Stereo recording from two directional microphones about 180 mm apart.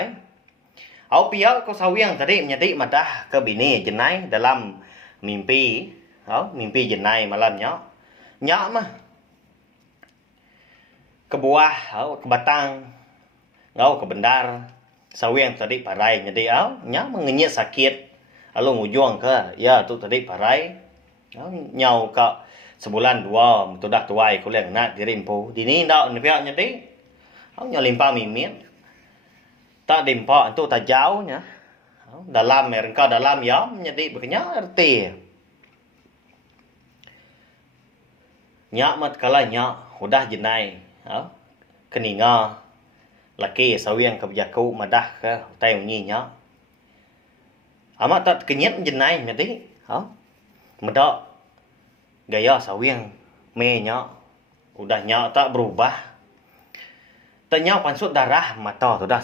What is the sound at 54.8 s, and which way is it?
Speech, 35° right (ahead or behind).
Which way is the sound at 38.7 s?
35° right (ahead or behind).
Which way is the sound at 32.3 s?
30° right (ahead or behind).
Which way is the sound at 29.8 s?
35° right (ahead or behind).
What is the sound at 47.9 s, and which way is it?
Speech, 30° right (ahead or behind).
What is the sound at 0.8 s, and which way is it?
Speech, 30° right (ahead or behind).